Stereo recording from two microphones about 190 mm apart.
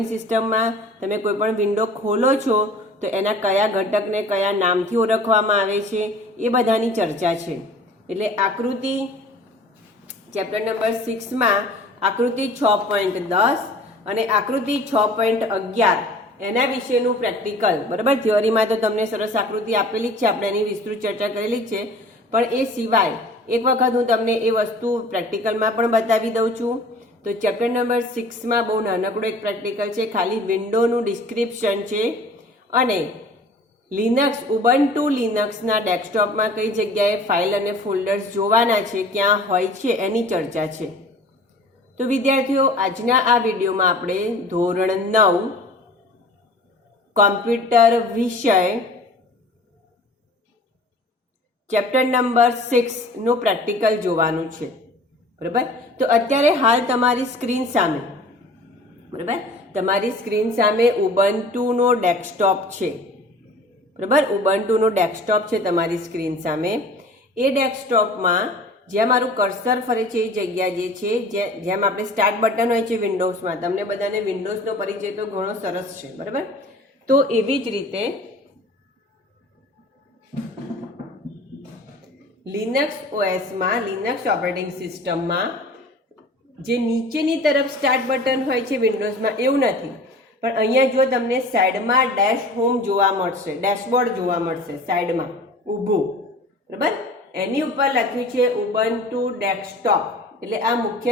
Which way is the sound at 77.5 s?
30° right (ahead or behind).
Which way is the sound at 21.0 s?
45° right (ahead or behind).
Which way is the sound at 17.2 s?
40° right (ahead or behind).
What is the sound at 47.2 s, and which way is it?
A woman's voice, 45° right (ahead or behind).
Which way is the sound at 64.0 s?
40° right (ahead or behind).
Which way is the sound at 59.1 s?
35° right (ahead or behind).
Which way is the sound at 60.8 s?
45° right (ahead or behind).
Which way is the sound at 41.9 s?
40° right (ahead or behind).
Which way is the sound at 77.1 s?
45° right (ahead or behind).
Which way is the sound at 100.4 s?
45° right (ahead or behind).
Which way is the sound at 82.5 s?
50° right (ahead or behind).